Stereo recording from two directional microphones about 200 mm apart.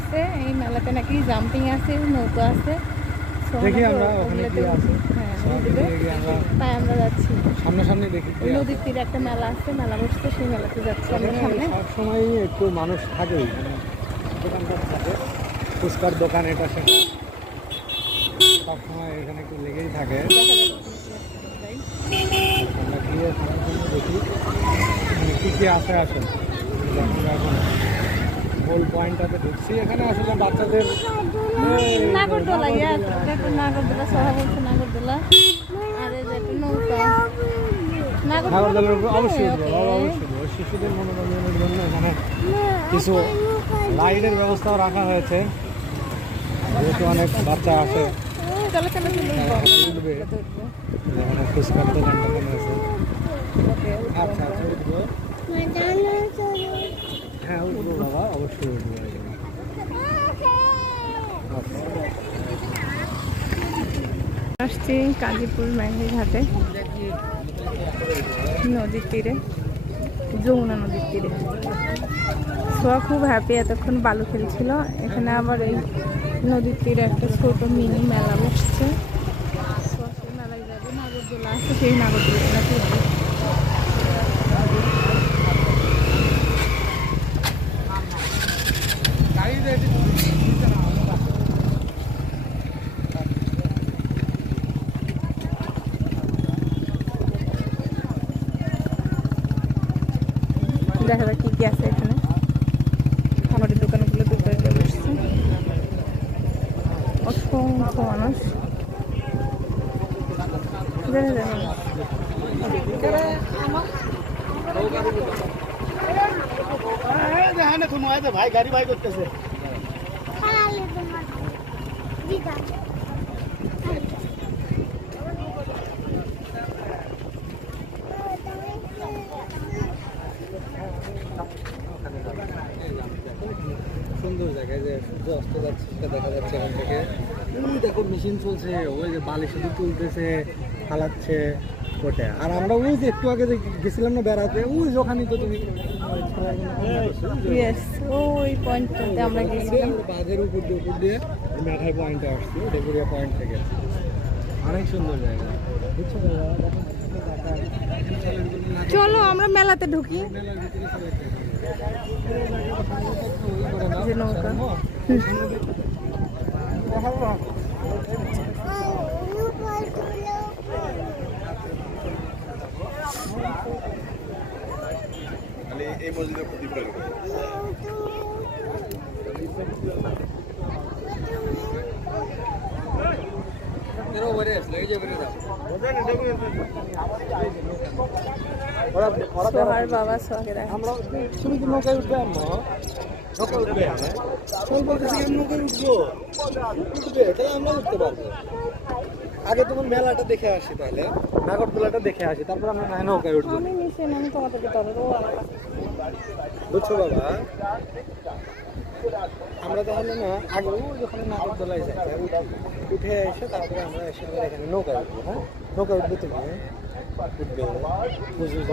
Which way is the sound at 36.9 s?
5° left (ahead or behind).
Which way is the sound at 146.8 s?
30° left (ahead or behind).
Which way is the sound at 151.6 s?
45° left (ahead or behind).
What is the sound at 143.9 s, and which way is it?
Speech, 15° left (ahead or behind).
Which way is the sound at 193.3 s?
20° right (ahead or behind).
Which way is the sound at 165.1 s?
50° right (ahead or behind).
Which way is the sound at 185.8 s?
50° left (ahead or behind).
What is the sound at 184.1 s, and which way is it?
Speech, 25° left (ahead or behind).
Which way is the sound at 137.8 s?
40° left (ahead or behind).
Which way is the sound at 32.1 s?
Centre (ahead or behind).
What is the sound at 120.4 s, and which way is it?
Vehicle, 20° left (ahead or behind).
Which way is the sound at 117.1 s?
45° right (ahead or behind).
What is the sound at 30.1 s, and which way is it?
Speech, 50° right (ahead or behind).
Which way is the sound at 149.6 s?
45° left (ahead or behind).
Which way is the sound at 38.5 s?
30° right (ahead or behind).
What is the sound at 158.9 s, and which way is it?
Speech, 35° left (ahead or behind).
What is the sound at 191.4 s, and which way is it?
Speech, 30° right (ahead or behind).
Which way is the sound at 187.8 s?
55° left (ahead or behind).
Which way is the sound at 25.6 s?
50° right (ahead or behind).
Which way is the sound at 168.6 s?
20° right (ahead or behind).